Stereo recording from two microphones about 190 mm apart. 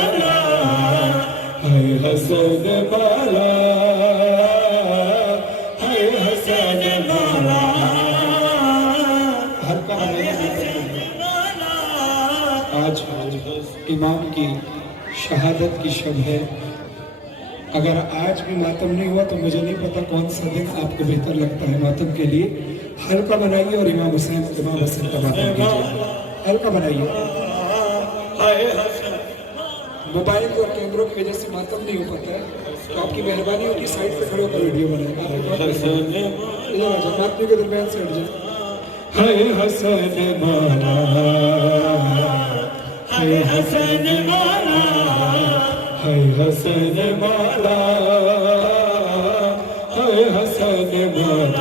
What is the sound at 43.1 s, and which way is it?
Chant, 35° left (ahead or behind).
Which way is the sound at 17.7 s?
35° left (ahead or behind).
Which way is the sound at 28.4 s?
35° left (ahead or behind).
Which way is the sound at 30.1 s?
40° left (ahead or behind).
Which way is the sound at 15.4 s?
35° left (ahead or behind).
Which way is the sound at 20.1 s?
35° left (ahead or behind).